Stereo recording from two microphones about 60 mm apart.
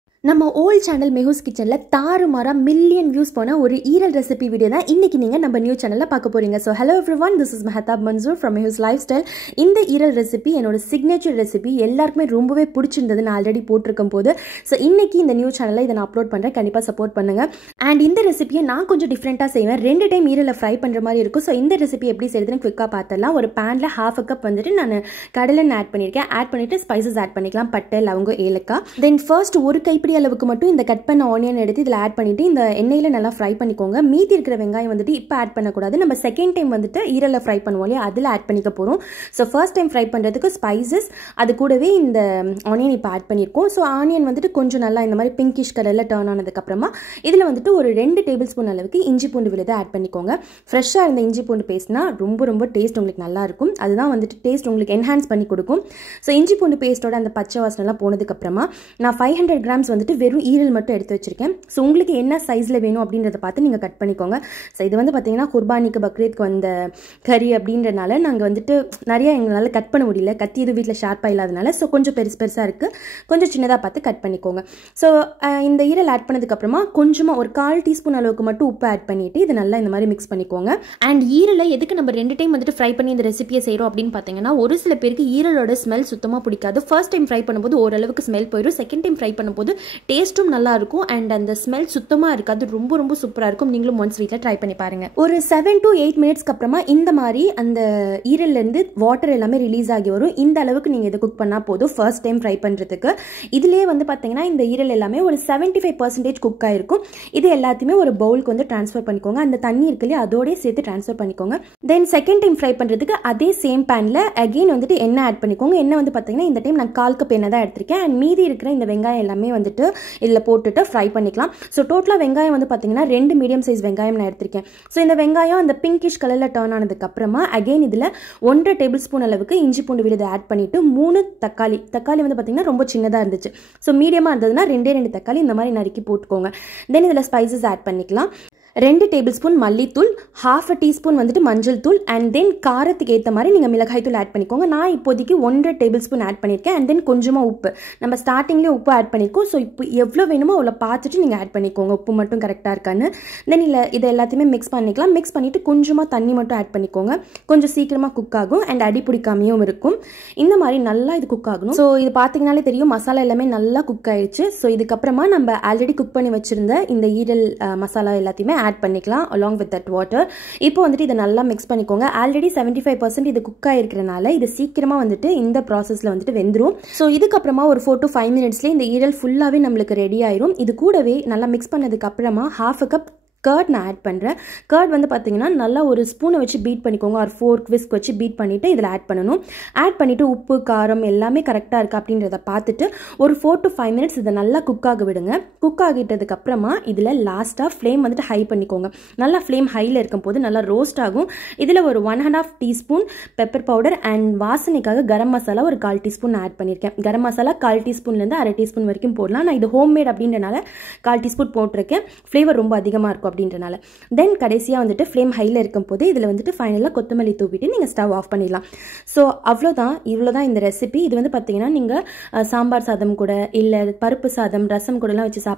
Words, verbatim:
நம்ம volt channel மெஹூஸ் கிச்சனில் தாறுமாறா மில்லியன் வியூஸ் போன ஒரு ஈரல் ரெசிபி வீடியோ தான் இன்றைக்கி நீங்கள் நம்ம நியூ சேனலில் பார்க்க போகிறீங்க. So hello everyone, this is Mehtab Mansoor from மெஹூஸ் life style. இந்த ஈரல் ரெசிபி என்னோட சிக்னேச்சர் ரெசிபி, எல்லாருக்குமே ரொம்பவே பிடிச்சிருந்தது. நான் ஆல்ரெடி போட்டிருக்கும் போது ஸோ இன்றைக்கி இந்த நியூ சேனலில் இதை நான் அப்லோட் பண்ணுறேன். கண்டிப்பாக சப்போர்ட் பண்ணுங்கள். அண்ட் இந்த ரெசிபியை நான் கொஞ்சம் டிஃப்ரெண்ட்டாக செய்வேன். ரெண்டு டைம் ஈரலை ஃப்ரை பண்ணுற மாதிரி இருக்கும். ஸோ இந்த ரெசிபி எப்படி செய்யுதுன்னு குவிக்காக பார்த்துடலாம். ஒரு பேனில் ஹாஃப் அ கப் வந்துட்டு நான் கடலெண்ணெய் ஆட் பண்ணியிருக்கேன். ஆட் பண்ணிவிட்டு ஸ்பைசஸ் ஆட் பண்ணிக்கலாம். பட்டை, லவங்கம், ஏலக்காய். தென் ஃபர்ஸ்ட் ஒரு கைப்பிடி அளவுக்கு மட்டும் இந்த கட் பண்ண ஆனியன் எடுத்து இதில் ஆட் பண்ணிவிட்டு இந்த எண்ணெயில் நல்லா ஃப்ரை பண்ணிக்கோங்க. மீதி இருக்கிற வெங்காயம் வந்துட்டு இப்போ ஆட் பண்ணக்கூடாது. நம்ம செகண்ட் டைம் வந்துட்டு ஈரலை ஃப்ரை பண்ணுவோம் இல்லையா, அதில் ஆட் பண்ணிக்க போகிறோம். ஸோ ஃபர்ஸ்ட் டைம் ஃப்ரை பண்ணுறதுக்கு ஸ்பைசஸ் அது கூடவே இந்த ஆனியன் இப்போ ஆட் பண்ணியிருக்கோம். ஸோ ஆனியன் வந்துட்டு கொஞ்சம் நல்லா இந்த மாதிரி பிங்கிஷ் கலரில் டர்ன் ஆனதுக்கப்புறமா இதில் வந்துட்டு ஒரு ரெண்டு டேபிள் ஸ்பூன் அளவுக்கு இஞ்சி பூண்டு விழுதை ஆட் பண்ணிக்கோங்க. ஃப்ரெஷ்ஷாக இருந்த இஞ்சி பூண்டு பேஸ்ட்னா ரொம்ப ரொம்ப டேஸ்ட் உங்களுக்கு நல்லாயிருக்கும். அதுதான் வந்துட்டு டேஸ்ட் உங்களுக்கு என்ஹான்ஸ் பண்ணி கொடுக்கும். ஸோ இஞ்சி பூண்டு பேஸ்ட்டோட அந்த பச்சை வாசனைலாம் போனதுக்கப்புறமா நான் ஃபைவ் ஹண்ட்ரட் கிராம்ஸ் வந்துட்டு வெறும் ஈரல் மட்டும் எடுத்து வச்சிருக்கேன். ஸோ உங்களுக்கு என்ன சைஸில் வேணும் அப்படின்றத பார்த்து நீங்கள் கட் பண்ணிக்கோங்க. ஸோ இது வந்து பார்த்தீங்கன்னா குர்பானிக்கு பக்ரீத்க்கு வந்த கறி அப்படின்றனால நாங்கள் வந்துட்டு நிறைய எங்களால் கட் பண்ண முடியல. கத்தி இது வீட்டில் ஷார்ப்பாக இல்லாதனால ஸோ கொஞ்சம் பெருசு பெருசாக இருக்குது. கொஞ்சம் சின்னதாக பார்த்து கட் பண்ணிக்கோங்க. ஸோ இந்த ஈரல் ஆட் பண்ணதுக்கப்புறமா கொஞ்சமாக ஒரு கால் டீஸ்பூன் அளவுக்கு மட்டும் உப்பு ஆட் பண்ணிவிட்டு இது நல்லா இந்த மாதிரி மிக்ஸ் பண்ணிக்கோங்க. அண்ட் ஈரலை எதுக்கு நம்ம ரெண்டு டைம் வந்துட்டு ஃப்ரை பண்ணி இந்த ரெசிபியை செய்கிறோம் அப்படின்னு பார்த்தீங்கன்னா, ஒரு சில பேருக்கு ஈரலோட ஸ்மெல் சுத்தமாக பிடிக்காது. ஃபர்ஸ்ட் டைம் ஃப்ரை பண்ணும்போது ஓரளவுக்கு ஸ்மெல் போயிடும். செகண்ட் டைம் ஃப்ரை பண்ணும்போது டேஸ்ட்டும் நல்லா இருக்கும். அண்ட் அந்த ஸ்மெல் சுத்தமாக இருக்காது. ரொம்ப ரொம்ப சூப்பராக இருக்கும். நீங்களும் ஒன்ஸ் வீட்டில் ட்ரை பண்ணி பாருங்க. ஒரு செவன் டு எயிட் மினிட்ஸ்க்கு அப்புறமா இந்த மாதிரி அந்த ஈரல்லேருந்து வாட்டர் எல்லாமே ரிலீஸ் ஆகி வரும். இந்த அளவுக்கு நீங்கள் இதை குக் பண்ணால் போதும் ஃபர்ஸ்ட் டைம் ஃப்ரை பண்ணுறதுக்கு. இதுலேயே வந்து பார்த்தீங்கன்னா இந்த ஈரல் எல்லாமே ஒரு செவன்ட்டி ஃபைவ் பர்சன்டேஜ் குக் ஆகிருக்கும். இது எல்லாத்தையுமே ஒரு பவுலுக்கு வந்து ட்ரான்ஸ்ஃபர் பண்ணிக்கோங்க. அந்த தண்ணி இருக்குல்லையே அதோடய சேர்த்து ட்ரான்ஸ்ஃபர் பண்ணிக்கோங்க. தென் செகண்ட் டைம் ஃப்ரை பண்ணுறதுக்கு அதே சேம் பேனில் அகெயின் வந்துட்டு எண்ணெய் ஆட் பண்ணிக்கோங்க. எண்ணெய் வந்து பார்த்தீங்கன்னா இந்த டைம் நான் கால் கப் எண்ணெய் தான் எடுத்திருக்கேன். அண்ட் மீதி இருக்கிற இந்த வெங்காயம் எல்லாமே வந்துட்டு இதில் போட்டுட்டு ஃப்ரை பண்ணிக்கலாம். ஸோ டோட்டலாக வெங்காயம் வந்து பார்த்தீங்கன்னா ரெண்டு மீடியம் சைஸ் வெங்காயம் நான் எடுத்திருக்கேன். ஸோ இந்த வெங்காயம் அந்த பிங்கிஷ் கலரில் டர்ன் ஆனதுக்கப்புறமா அகெயின் இதில் ஒன்றரை டேபிள் ஸ்பூன் அளவுக்கு இஞ்சி பூண்டு விழுதை ஆட் பண்ணிவிட்டு மூணு தக்காளி தக்காளி வந்து பார்த்தீங்கன்னா ரொம்ப சின்னதாக இருந்துச்சு. ஸோ மீடியமாக இருந்ததுன்னா ரெண்டே ரெண்டு தக்காளி இந்த மாதிரி நறுக்கி போட்டுக்கோங்க. தென் இதில் ஸ்பைசஸ் ஆட் பண்ணிக்கலாம். ரெண்டு டேபிள் ஸ்பூன் மல்லித்தூள், ஹாஃப் அ டீஸ்பூன் வந்துட்டு மஞ்சள் தூள், அண்ட் தென் காரத்துக்கு ஏற்ற மாதிரி நீங்கள் மிளகாய் தூள் ஆட் பண்ணிக்கோங்க. நான் இப்போதைக்கு ஒன்றரை டேபிள் ஸ்பூன் ஆட் பண்ணியிருக்கேன். அண்ட் தென் கொஞ்சமாக உப்பு, நம்ம ஸ்டார்டிங்லேயே உப்பு ஆட் பண்ணியிருக்கோம். ஸோ இப்போ எவ்வளோ வேணுமோ அவ்வளோ பார்த்துட்டு நீங்கள் ஆட் பண்ணிக்கோங்க, உப்பு மட்டும் கரெக்டாக இருக்கான்னு. தென் இல்லை இதை எல்லாத்தையுமே மிக்ஸ் பண்ணிக்கலாம். மிக்ஸ் பண்ணிவிட்டு கொஞ்சமாக தண்ணி மட்டும் ஆட் பண்ணிக்கோங்க. கொஞ்சம் சீக்கிரமாக குக் ஆகும் அண்ட் அடி பிடிக்காமையும் இருக்கும். இந்த மாதிரி நல்லா இது குக் ஆகணும். ஸோ இது பார்த்தீங்கனாலே தெரியும் மசாலா எல்லாமே நல்லா குக் ஆயிடுச்சு. ஸோ இதுக்கப்புறமா நம்ம ஆல்ரெடி குக் பண்ணி வச்சுருந்த இந்த ஈரல் மசாலா எல்லாத்தையுமே ஆட் பண்ணிக்கலாம் along with that water. இப்போ வந்துட்டு இதை நல்லா மிக்ஸ் பண்ணிக்கோங்க. ஆல்ரெடி செவன்ட்டி ஃபைவ் பர்சன்ட் இது குக் ஆகிருக்கிறனால இது சீக்கிரமாக வந்துட்டு இந்த ப்ராசஸில் வந்துட்டு வெந்துடும். ஸோ இதுக்கப்புறமா ஒரு ஃபோர் டு ஃபைவ் மினிட்ஸ்லேயே இந்த ஈரல் ஃபுல்லாகவே நம்மளுக்கு ரெடி ஆயிரும். இது கூடவே நல்லா மிக்ஸ் பண்ணதுக்கு அப்புறமா ஹாஃப் அ கப் கர்ட் நான் ஆட் பண்ணுறேன். கர்ட் வந்து பார்த்தீங்கன்னா நல்லா ஒரு ஸ்பூனை வச்சு பீட் பண்ணிக்கோங்க. ஒரு ஃபோர்க் விஸ்க் வச்சு பீட் பண்ணிவிட்டு இதில் ஆட் பண்ணணும். ஆட் பண்ணிவிட்டு உப்பு காரம் எல்லாமே கரெக்டாக இருக்குது அப்படின்றத பார்த்துட்டு ஒரு ஃபோர் டு ஃபைவ் மினிட்ஸ் இதை நல்லா குக் ஆக விடுங்க. குக் ஆகிட்டதுக்கப்புறமா இதில் லாஸ்ட்டாக ஃப்ளேம் வந்துட்டு ஹை பண்ணிக்கோங்க. நல்லா ஃப்ளேம் ஹையில் இருக்கும் போது நல்லா ரோஸ்ட் ஆகும். இதில் ஒரு one and half teaspoon pepper powder and வாசனைக்காக கரம் மசாலா ஒரு கால் டீஸ்பூன் ஆட் பண்ணியிருக்கேன். கரம் மசாலா கால் டீஸ்பூன்லேருந்து அரை டீஸ்பூன் வரைக்கும் போடலாம். நான் இது ஹோம்மேட் அப்படின்றனால கால் டீஸ்பூன் போட்டிருக்கேன். ஃப்ளேவர் ரொம்ப அதிகமாக இருக்கும் அப்படின்றனால. தென் கடைசியாக வந்துட்டு ஃப்ளேம் ஹையில் இருக்கும் போது இதில் வந்துட்டு ஃபைனலாக கொத்தமல்லி தூவிட்டு நீங்கள் ஸ்டவ் ஆஃப் பண்ணிடலாம். ஸோ அவ்வளோதான், இவ்வளோதான் இந்த ரெசிபி. இது வந்து பார்த்தீங்கன்னா நீங்கள் சாம்பார் சாதம் கூட இல்லை பருப்பு சாதம் ரசம் கூடலாம் வச்சு சாப்பிட்டு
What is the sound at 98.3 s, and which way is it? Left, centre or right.
A woman's voice, right.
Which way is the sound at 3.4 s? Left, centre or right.
Right.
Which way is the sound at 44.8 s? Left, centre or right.
Right.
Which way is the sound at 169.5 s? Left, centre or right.
Right.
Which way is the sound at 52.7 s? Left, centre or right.
Right.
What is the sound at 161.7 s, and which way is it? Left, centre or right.
A woman's voice, right.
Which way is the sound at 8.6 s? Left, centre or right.
Right.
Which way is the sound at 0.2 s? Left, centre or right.
Right.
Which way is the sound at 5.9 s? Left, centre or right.
Right.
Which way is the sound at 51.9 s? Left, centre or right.
Right.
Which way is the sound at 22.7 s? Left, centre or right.
Right.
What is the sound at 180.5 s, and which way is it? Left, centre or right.
Speech, right.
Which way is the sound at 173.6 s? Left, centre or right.
Right.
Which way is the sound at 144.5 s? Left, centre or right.
Right.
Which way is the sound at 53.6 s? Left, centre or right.
Right.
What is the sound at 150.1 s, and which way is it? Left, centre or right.
A woman's voice, right.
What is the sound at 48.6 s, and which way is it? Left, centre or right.
A woman's voice, right.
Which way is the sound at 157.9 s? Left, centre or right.
Right.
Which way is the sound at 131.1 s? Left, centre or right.
Right.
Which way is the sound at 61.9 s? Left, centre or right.
Right.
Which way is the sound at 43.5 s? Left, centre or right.
Right.